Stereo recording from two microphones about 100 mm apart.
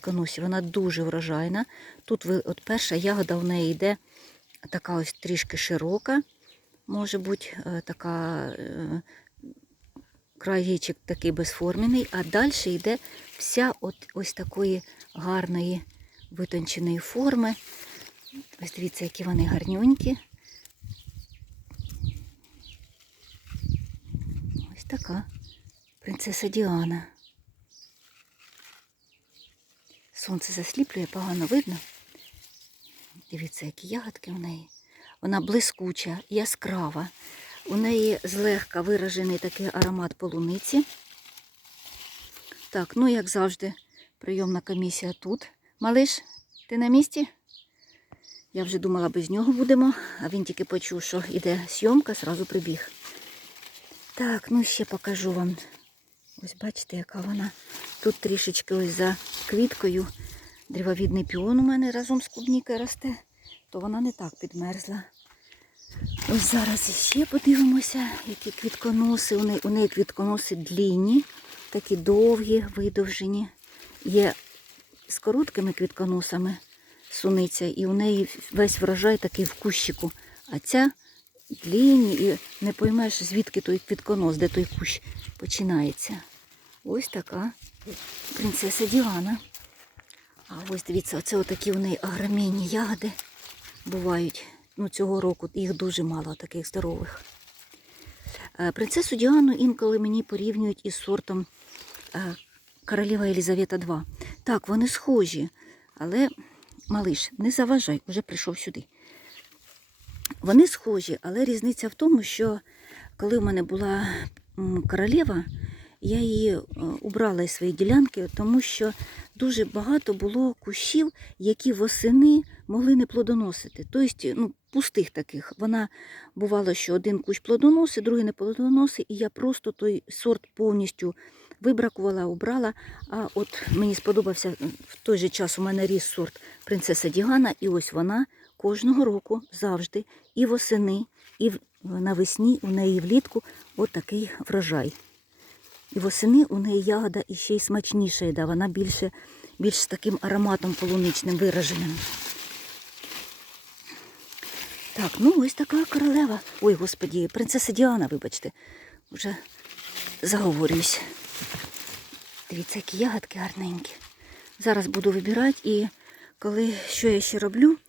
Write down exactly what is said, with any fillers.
Канусі, вона дуже врожайна. Тут от перша ягода в неї йде така ось трішки широка, може бути така, краєчок такий безформений, а далі йде вся от, ось такої гарної витонченої форми. Ось дивіться, які вони гарнюнькі. Ось така принцеса Діана. Сонце засліплює, погано видно. Дивіться, які ягодки у неї. Вона блискуча, яскрава. У неї злегка виражений такий аромат полуниці. Так, ну як завжди, прийомна комісія тут. Малиш, ти на місці? Я вже думала, без нього будемо, а він тільки почув, що йде зйомка, одразу прибіг. Так, ну ще покажу вам. Ось бачите, яка вона. Тут трішечки ось за квіткою древовідний піон у мене разом з клубнікою росте, то вона не так підмерзла. Ось зараз ще подивимося, які квітконоси. У неї, у неї квітконоси длінні, такі довгі, видовжені. Є з короткими квітконосами суниця, і у неї весь врожай такий в кущику. А ця длінні, і не поймеш, звідки той квітконос, де той кущ починається. Ось така принцеса Діана. А ось дивіться, оце отакі у неї агромінні ягоди бувають. Ну, цього року їх дуже мало, таких здорових. Принцесу Діану інколи мені порівнюють із сортом Королева Єлизавета два. Так, вони схожі, але, малиш, не заважай, вже прийшов сюди. Вони схожі, але різниця в тому, що коли в мене була королева, я її убрала із своєї ділянки, тому що дуже багато було кущів, які восени могли не плодоносити. Тобто, ну, пустих таких. Вона, бувало, що один кущ плодоносить, другий не плодоносить, і я просто той сорт повністю вибракувала, убрала. А от мені сподобався, в той же час у мене ріс сорт принцеса Діана, і ось вона кожного року завжди і восени, і навесні у неї влітку от такий врожай. І восени у неї ягода іще й смачніша йде, вона більше, більш з таким ароматом полуничним вираженим. Так, ну ось така королева. Ой, господі, принцеса Діана, вибачте, вже заговорююсь. Дивіться, які ягодки гарненькі. Зараз буду вибирати, і коли, що я ще роблю,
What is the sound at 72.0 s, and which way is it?
Speech, 25° left (ahead or behind).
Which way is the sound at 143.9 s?
20° left (ahead or behind).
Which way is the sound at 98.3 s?
5° left (ahead or behind).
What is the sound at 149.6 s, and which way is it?
Speech, centre (ahead or behind).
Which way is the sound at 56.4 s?
15° left (ahead or behind).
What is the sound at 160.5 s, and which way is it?
Speech, 15° left (ahead or behind).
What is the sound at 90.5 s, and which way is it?
Speech, centre (ahead or behind).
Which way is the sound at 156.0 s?
10° left (ahead or behind).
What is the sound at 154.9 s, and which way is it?
Speech, 10° right (ahead or behind).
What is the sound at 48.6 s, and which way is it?
Speech, 10° left (ahead or behind).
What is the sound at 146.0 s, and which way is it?
Speech, 25° left (ahead or behind).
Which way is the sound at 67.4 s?
5° left (ahead or behind).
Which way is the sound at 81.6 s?
15° left (ahead or behind).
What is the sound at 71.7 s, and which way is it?
Speech, 20° left (ahead or behind).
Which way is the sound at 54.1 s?
20° left (ahead or behind).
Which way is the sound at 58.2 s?
15° left (ahead or behind).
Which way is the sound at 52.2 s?
30° left (ahead or behind).